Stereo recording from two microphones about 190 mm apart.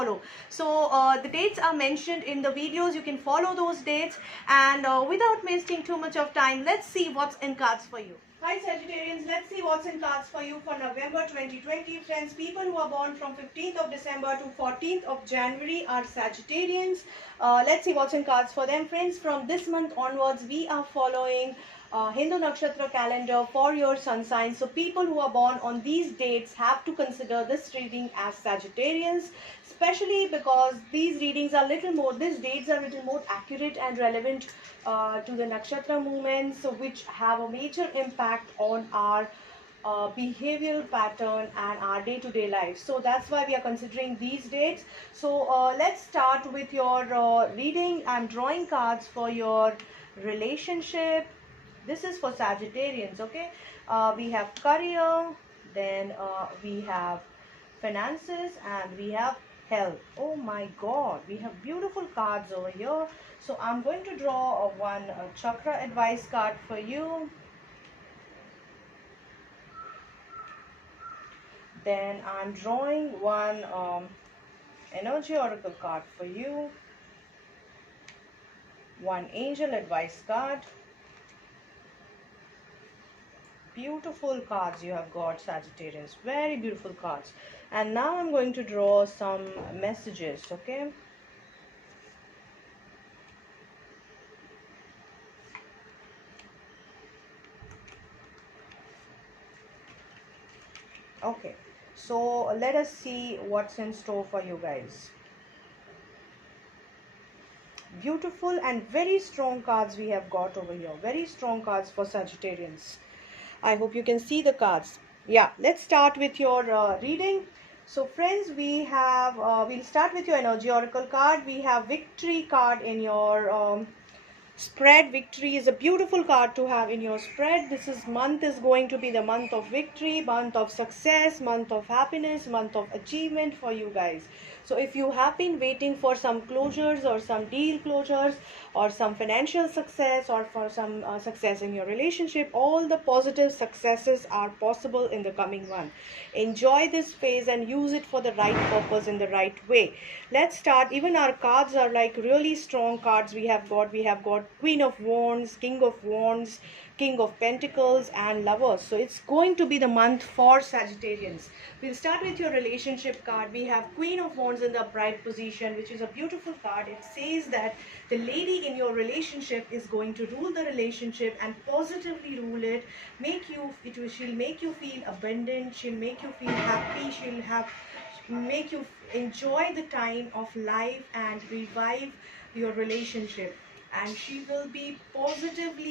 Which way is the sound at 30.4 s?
25° right (ahead or behind).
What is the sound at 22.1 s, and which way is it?
Speech, 25° right (ahead or behind).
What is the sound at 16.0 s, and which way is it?
Speech, 30° right (ahead or behind).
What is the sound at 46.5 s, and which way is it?
Speech, 20° right (ahead or behind).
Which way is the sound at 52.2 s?
10° right (ahead or behind).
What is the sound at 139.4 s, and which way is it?
A woman's voice, 30° right (ahead or behind).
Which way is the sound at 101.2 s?
15° right (ahead or behind).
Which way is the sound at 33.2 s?
25° right (ahead or behind).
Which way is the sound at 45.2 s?
15° right (ahead or behind).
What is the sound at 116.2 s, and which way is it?
A woman's voice, 30° right (ahead or behind).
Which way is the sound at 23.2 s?
25° right (ahead or behind).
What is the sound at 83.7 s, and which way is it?
Speech, centre (ahead or behind).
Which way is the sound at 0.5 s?
5° left (ahead or behind).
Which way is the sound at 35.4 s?
25° right (ahead or behind).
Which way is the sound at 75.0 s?
10° right (ahead or behind).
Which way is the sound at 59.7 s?
10° right (ahead or behind).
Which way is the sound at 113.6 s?
30° right (ahead or behind).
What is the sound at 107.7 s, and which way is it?
A woman's voice, 15° right (ahead or behind).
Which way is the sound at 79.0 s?
Centre (ahead or behind).